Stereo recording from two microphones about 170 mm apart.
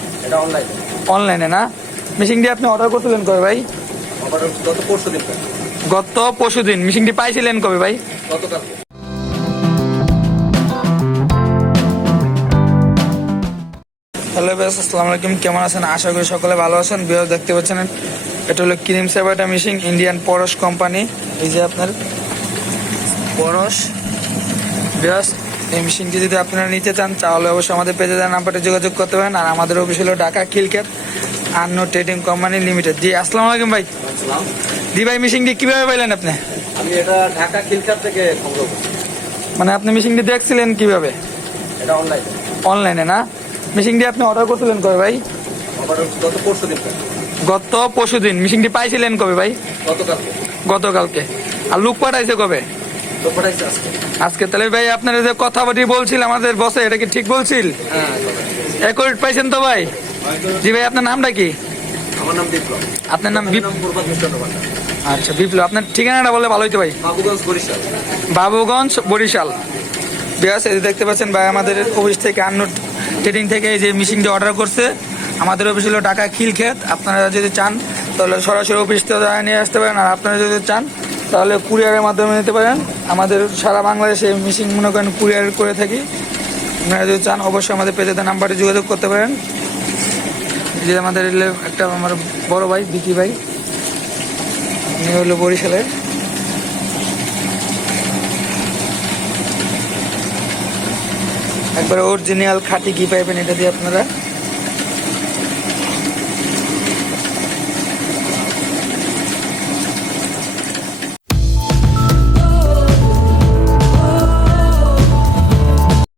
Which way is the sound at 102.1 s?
5° left (ahead or behind).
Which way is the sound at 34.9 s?
5° left (ahead or behind).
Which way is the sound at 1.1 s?
5° left (ahead or behind).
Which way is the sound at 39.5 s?
5° left (ahead or behind).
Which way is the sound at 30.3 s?
5° left (ahead or behind).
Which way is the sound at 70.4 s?
5° left (ahead or behind).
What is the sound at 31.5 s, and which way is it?
Speech, 10° right (ahead or behind).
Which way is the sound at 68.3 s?
Centre (ahead or behind).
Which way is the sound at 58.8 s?
5° left (ahead or behind).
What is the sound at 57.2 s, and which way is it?
Speech, 15° left (ahead or behind).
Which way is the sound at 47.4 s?
Centre (ahead or behind).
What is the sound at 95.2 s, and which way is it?
Speech, centre (ahead or behind).